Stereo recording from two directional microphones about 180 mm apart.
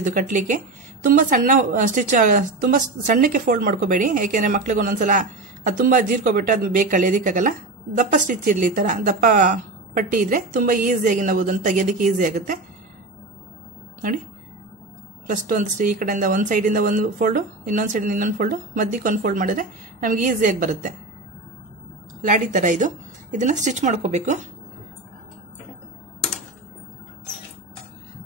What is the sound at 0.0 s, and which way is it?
A woman's voice, 45° right (ahead or behind).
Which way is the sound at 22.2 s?
45° right (ahead or behind).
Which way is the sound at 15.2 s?
45° right (ahead or behind).